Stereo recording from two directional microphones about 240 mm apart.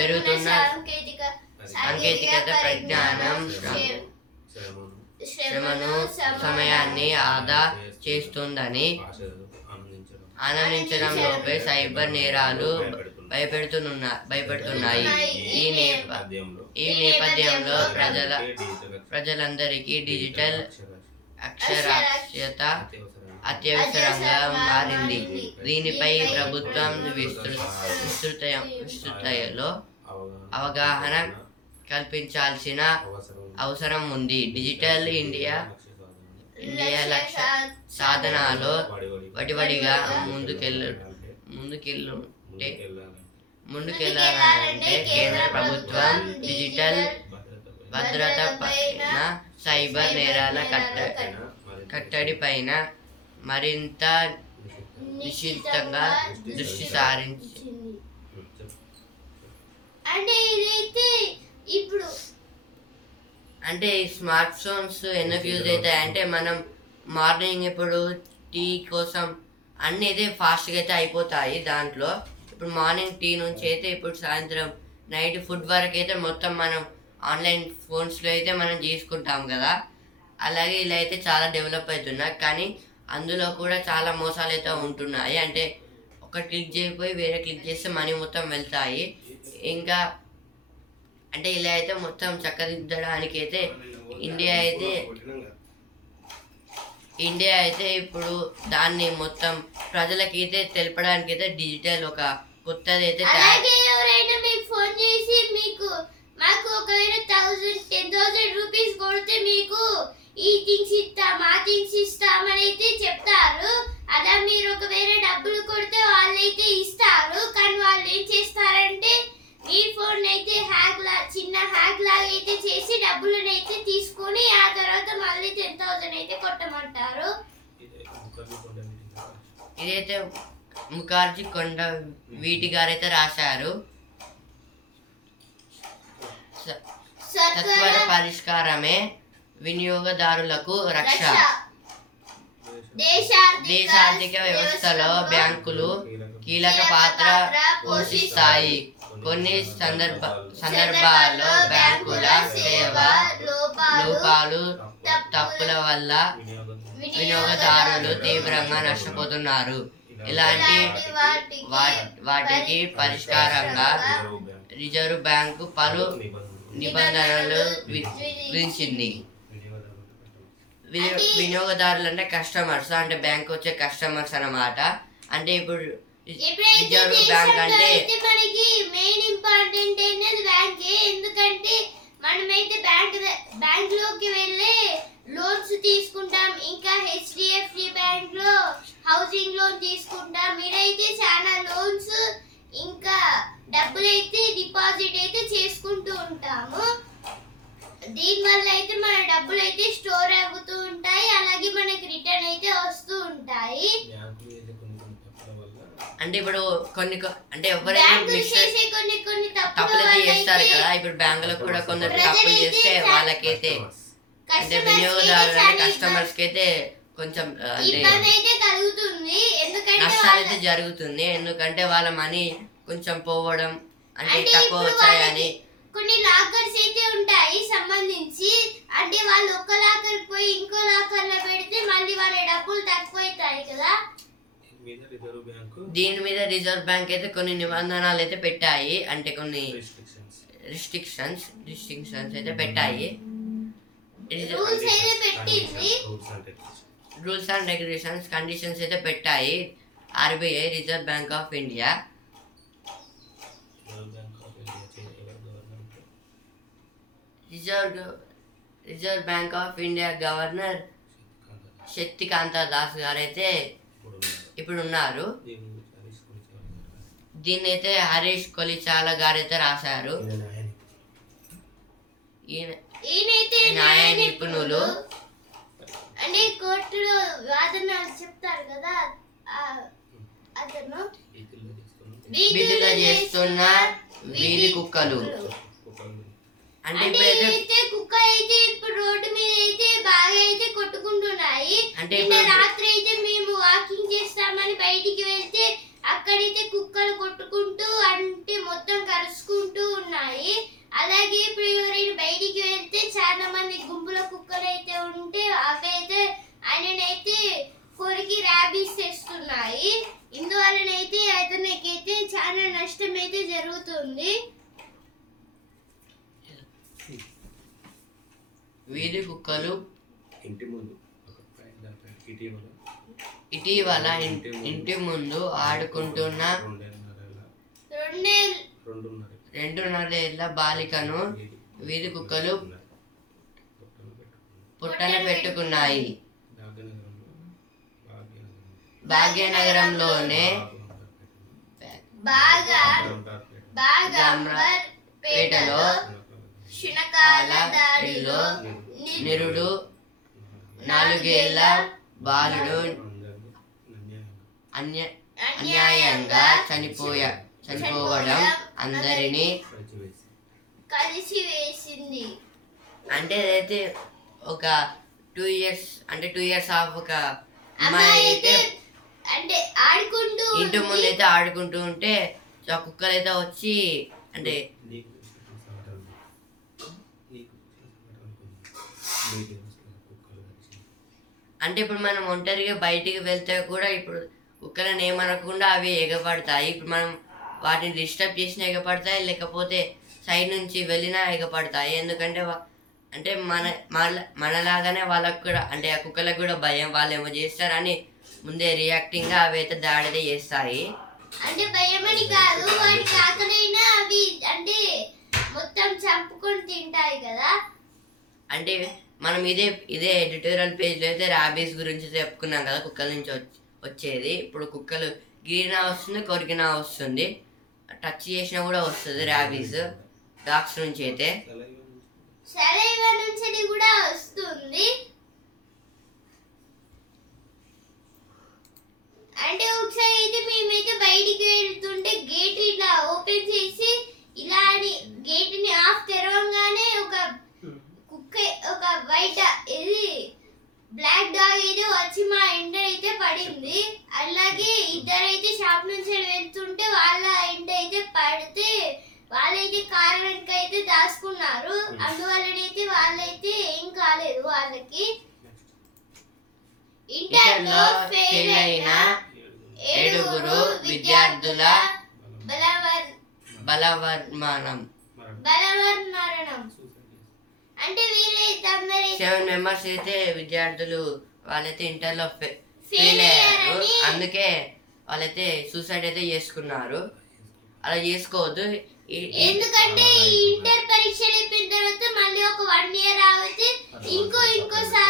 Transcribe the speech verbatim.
పెరుగుతున్న సాంకేతిక సాంకేతికత ప్రజ్ఞానం శ్రమను సమయాన్ని ఆదా చేస్తుందని ఆనందించడంలోపై సైబర్ నేరాలు భయపెడుతున్నా భయపెడుతున్నాయి. ఈ నేప ఈ నేపథ్యంలో ప్రజల ప్రజలందరికీ డిజిటల్ అక్షరాస్యత అత్యవసరంగా మారింది. దీనిపై ప్రభుత్వం విస్తృత విస్తృత విస్తృతలో అవగాహన కల్పించాల్సిన అవసరం ఉంది. డిజిటల్ ఇండియా ఇండియా లక్ష్య సాధనలో వడివడిగా ముందుకెళ్ళు ముందుకెళ్ళుంటే ముందుకెళ్ళాలంటే కేంద్ర ప్రభుత్వం డిజిటల్ భద్రత పైన, సైబర్ నేరాల కట్ట కట్టడి పైన మరింత నిశ్చితంగా దృష్టి సారించి అంటే ఇదైతే ఇప్పుడు అంటే ఈ స్మార్ట్ ఫోన్స్ ఎందుకు యూజ్ అవుతాయి అంటే మనం మార్నింగ్ ఇప్పుడు టీ కోసం అన్నీ అయితే ఫాస్ట్గా అయితే అయిపోతాయి. దాంట్లో ఇప్పుడు మార్నింగ్ టీ నుంచి అయితే ఇప్పుడు సాయంత్రం నైట్ ఫుడ్ వరకు అయితే మొత్తం మనం ఆన్లైన్ ఫోన్స్లో అయితే మనం చేసుకుంటాం కదా. అలాగే ఇలా అయితే చాలా డెవలప్ అవుతున్నాయి, కానీ అందులో కూడా చాలా మోసాలు అయితే ఉంటున్నాయి. అంటే ఒక క్లిక్ చేయకపోయి వేరే క్లిక్ చేస్తే మనీ మొత్తం వెళ్తాయి. ఇంకా అంటే ఇలా అయితే మొత్తం చక్కదిద్దడానికి అయితే ఇండియా అయితే ఇండియా అయితే ఇప్పుడు దాన్ని మొత్తం ప్రజలకి అయితే తెలపడానికి అయితే డిజిటల్ ఒక కొత్తది అయితే ఎవరైనా మీకు ఫోన్ చేసి మీకు మాకు ఒకవేళ థౌసండ్ టెన్ థౌసండ్ రూపీస్ కొడితే మీకు ఈ థింగ్స్ ఇస్తాం ఆ థింగ్స్ ఇస్తామని అయితే చెప్తారు. అలా మీరు ఒకవేళ డబ్బులు కొడితే వాళ్ళైతే ఇస్తారు, కానీ వాళ్ళు ఏం చేస్తారంటే మీ ఫోన్ అయితే హ్యాక్ లా చిన్న హ్యాక్ లాగా అయితే చేసి డబ్బులను అయితే తీసుకొని ఆ తర్వాత మళ్ళీ టెన్ థౌసండ్ అయితే కొట్టమంటారు. ఇదైతే ముఖర్జీ కొండ వీటి గారు అయితే రాశారు. సత్వర పరిష్కారమే వినియోగదారులకు రక్ష. దేశార్థిక వ్యవస్థలో బ్యాంకులు కీలక పాత్ర పోషిస్తాయి. కొన్ని సందర్భ సందర్భాల్లో బ్యాంకుల సేవ లోపాలు తప్పుల వల్ల వినియోగదారులు తీవ్రంగా నష్టపోతున్నారు. ఇలాంటి వాటికి పరిష్కారంగా రిజర్వ్ బ్యాంకు పలు నిబంధనలు విధించింది. వినియోగదారులు అంటే కస్టమర్స్, అంటే బ్యాంక్ వచ్చే కస్టమర్స్ అన్నమాట. అంటే ఇప్పుడు రిజర్వ్ బ్యాంక్ అంటే మనకి మెయిన్ ఇంపార్టెంట్ అనేది బ్యాంకే. ఎందుకంటే మనమైతే బ్యాంక్ బ్యాంక్ లోకి వెళ్ళి లోన్స్ తీసుకుంటాం, ఇంకా హెచ్డిఎఫ్సి బ్యాంక్ లో హౌసింగ్ లోన్ తీసుకుంటాం. మీరైతే చాలా లోన్స్ ఇంకా డబ్బులు అయితే డిపాజిట్ అయితే చేసుకుంటూ ఉంటాము. దీనివల్ల అయితే మన డబ్బులు అయితే స్టోర్ అవుతూ ఉంటాయి, అలాగే మనకి రిటర్న్ అయితే వస్తూ ఉంటాయి. అంటే ఇప్పుడు కొన్ని అంటే ఎవరైనా కొన్ని కొన్ని తప్పులు చేస్తారు కదా, ఇప్పుడు బ్యాంకులకు కూడా కొందరు తప్పులు చేస్తే వాళ్ళకైతే అంటే వినియోగదారులు అంటే కస్టమర్స్ కి అయితే కొంచెం నష్టాలు అయితే జరుగుతుంది. ఎందుకంటే వాళ్ళ మనీ కొంచెం పోవడం అంటే తక్కువ వచ్చాయని కొన్ని లాకర్స్ అయితే ఉంటాయి సంబంధించి. అంటే వాళ్ళు ఒక లాకర్ పోయి ఇంకో లాకర్ లో పెడితే మళ్ళీ వాళ్ళ డబ్బులు తక్కువ అవుతాయి కదా. దీని మీద రిజర్వ్ బ్యాంక్ అయితే కొన్ని నిబంధనలు అయితే పెట్టాయి, అంటే కొన్ని రిస్ట్రిక్షన్స్ రిస్ట్రిక్షన్స్ అయితే పెట్టాయి. రూల్స్ అయితే పెట్టింది, రూల్స్ అండ్ రెగ్యులేషన్స్ కండిషన్స్ అయితే పెట్టాయి RBI, reserve bank of India. Reserve reserve bank of India governor Shaktikanta Das గారైతే ఇప్పుడు ఉన్నారు. దీన్ని అయితే హరీష్ కొలిచాల గారైతే రాశారు. న్యాయ నిపుణులు అంటే కోర్టులో వాదన చెప్తారు కదా, అతను వీధిలో చేస్తున్న వీధి కుక్కలు అంటే ఇప్పుడైతే కుక్క అయితే ఇప్పుడు రోడ్డు మీద అయితే బాగా అయితే కొట్టుకుంటున్నాయి. అంటే రాత్రి అయితే మేము వాకింగ్ చేస్తామని బయటికి వెళ్తే అక్కడైతే కుక్కలు కొట్టుకుంటూ అంటే మొత్తం కరుచుకుంటూ ఉన్నాయి. అలాగే ఇప్పుడు ఎవరైనా బయటికి వెళ్తే చాలా మంది గుంపుల కుక్కలు అయితే ఉంటే అవైతే ఆయననైతే కొరికి ర్యాబీస్ తెస్తున్నాయి. ఇందువలనైతే అతనికైతే చాలా నష్టం అయితే జరుగుతుంది. వీధి కుక్కలు ఇంటి ముందు ఇటీవల ఇంటి ముందు ఆడుకుంటున్న రెండున్నర ఏళ్ల బాలికను వీధి కుక్కలు పుట్టన పెట్టుకున్నాయి. భాగ్యనగరంలోనే పేటలో శునకాల దాడిలో నిరుడు నాలుగేళ్ల బాలుడు అన్య అన్యాయంగా చనిపోయా చనిపోవడం అందరినీ కలిసివేసింది. అంటే అయితే ఒక టూ ఇయర్స్ అంటే టూ ఇయర్స్ ఆఫ్ ఒక అమ్మాయి అయితే అంటే ఆడుకుంటూ ఇంటి ముందు అయితే ఆడుకుంటూ ఉంటే ఆ కుక్కలు అయితే వచ్చి అంటే అంటే ఇప్పుడు మనం ఒంటరిగా బయటికి వెళ్తే కూడా ఇప్పుడు కుక్కలను ఏమనకుండా అవి ఎగపడతాయి. ఇప్పుడు మనం వాటిని డిస్టర్బ్ చేసినా ఎగపడతాయి, లేకపోతే సైడ్ నుంచి వెళ్ళినా ఎగపడతాయి. ఎందుకంటే అంటే మన మనలాగానే వాళ్ళకు కూడా అంటే ఆ కుక్కలకు కూడా భయం, వాళ్ళు ఏమో చేస్తారని ముందే రియాక్టింగ్గా అవి అయితే దాడి చేస్తాయి. అంటే భయమని కాదు, వాటికి ఆకలైనా అవి అంటే మొత్తం చంపుకొని తింటాయి కదా. అంటే మనం ఇదే ఇదే ఎడిటోరియల్ పేజ్లో అయితే ర్యాబీస్ గురించి చెప్పుకున్నాం కదా, కుక్కల నుంచి వచ్చేది. ఇప్పుడు కుక్కలు గీరినా వస్తుంది, కొరికినా వస్తుంది, టచ్ చేసినా కూడా వస్తుంది ర్యాబీస్ డాగ్స్ నుంచి అయితే. సలైవా నుంచి కూడా వస్తుంది. అంటే ఒకసారి అయితే మేమైతే బయటికి వెళ్తుంటే గేట్ ఇలా ఓపెన్ చేసి ఇలా గేట్ ని ఆఫ్ తెరవగానే ఒక కుక్క ఒక వైట్ ఇది బ్లాక్ డాగ్ అయితే వచ్చి మా ఇంట అయితే పడింది. అలాగే ఇద్దరైతే షాప్ నుంచి వెళ్తుంటే వాళ్ళ ఇంట అయితే పడితే వాళ్ళైతే కారణానికి అయితే దాచుకున్నారు. అందువల్లనైతే వాళ్ళైతే ఏం కాలేదు. వాళ్ళకి ఇంటర్లో ఫెయిల్ అయిన ఏడుగురు విద్యార్థుల బలవర్ బలవర్మరణం బలవర్మరణం అంటే వీళ్ళైతే సెవెన్ మెంబర్స్ అయితే విద్యార్థులు వాళ్ళైతే ఇంటర్లో ఫెయిల్ అయ్యారు. అందుకే వాళ్ళైతే సూసైడ్ అయితే చేసుకున్నారు. అలా చేసుకోవద్దు, ఎందుకంటే ఇంటర్ పరీక్షలు అయిపోయిన తర్వాత మళ్ళీ ఒక వన్ ఇయర్ ఆగితే ఇంకో ఇంకోసారి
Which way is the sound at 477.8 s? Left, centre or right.
Centre.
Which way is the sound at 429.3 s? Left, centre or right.
Centre.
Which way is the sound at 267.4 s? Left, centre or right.
Centre.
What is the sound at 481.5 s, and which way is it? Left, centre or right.
Child singing, centre.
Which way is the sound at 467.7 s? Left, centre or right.
Centre.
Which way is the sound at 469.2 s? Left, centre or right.
Centre.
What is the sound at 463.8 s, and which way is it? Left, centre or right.
Speech, centre.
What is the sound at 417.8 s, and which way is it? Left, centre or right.
Speech, centre.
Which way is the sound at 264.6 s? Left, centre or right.
Centre.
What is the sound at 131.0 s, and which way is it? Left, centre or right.
Speech, centre.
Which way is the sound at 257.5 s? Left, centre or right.
Centre.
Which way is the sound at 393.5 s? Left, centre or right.
Centre.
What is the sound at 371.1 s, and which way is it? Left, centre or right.
Speech, centre.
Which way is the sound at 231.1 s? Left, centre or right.
Centre.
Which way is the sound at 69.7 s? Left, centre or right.
Centre.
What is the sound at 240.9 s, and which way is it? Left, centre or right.
Speech, centre.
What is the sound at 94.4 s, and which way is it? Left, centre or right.
Speech, centre.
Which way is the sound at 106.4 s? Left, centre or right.
Centre.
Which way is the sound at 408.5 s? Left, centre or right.
Centre.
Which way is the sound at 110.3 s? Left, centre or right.
Centre.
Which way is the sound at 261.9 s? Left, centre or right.
Centre.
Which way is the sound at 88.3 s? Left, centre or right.
Centre.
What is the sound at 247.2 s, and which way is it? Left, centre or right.
Speech, centre.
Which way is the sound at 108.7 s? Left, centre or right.
Centre.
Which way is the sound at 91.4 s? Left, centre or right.
Centre.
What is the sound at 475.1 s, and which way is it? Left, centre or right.
Speech, centre.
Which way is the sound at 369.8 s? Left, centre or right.
Centre.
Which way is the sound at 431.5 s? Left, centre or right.
Centre.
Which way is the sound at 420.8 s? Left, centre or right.
Centre.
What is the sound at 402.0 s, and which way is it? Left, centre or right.
A child's voice, centre.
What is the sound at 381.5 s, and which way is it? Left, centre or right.
Speech, centre.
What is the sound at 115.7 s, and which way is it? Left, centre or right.
Child singing, centre.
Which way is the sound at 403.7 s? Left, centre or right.
Centre.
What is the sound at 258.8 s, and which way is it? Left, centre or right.
Speech, centre.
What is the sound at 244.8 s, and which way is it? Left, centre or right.
A child's voice, centre.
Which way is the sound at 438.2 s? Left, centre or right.
Centre.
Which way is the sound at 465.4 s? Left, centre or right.
Centre.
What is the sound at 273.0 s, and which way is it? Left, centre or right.
A child's voice, right.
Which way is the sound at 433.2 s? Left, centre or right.
Centre.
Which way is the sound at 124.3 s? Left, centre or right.
Centre.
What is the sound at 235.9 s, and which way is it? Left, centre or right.
Speech, centre.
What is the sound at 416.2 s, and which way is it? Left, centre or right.
Speech, centre.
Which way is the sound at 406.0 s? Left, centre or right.
Centre.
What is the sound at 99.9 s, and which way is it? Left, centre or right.
Speech, centre.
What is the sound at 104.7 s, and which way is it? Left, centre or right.
A child's voice, centre.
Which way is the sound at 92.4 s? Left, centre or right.
Centre.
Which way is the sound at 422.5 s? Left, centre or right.
Centre.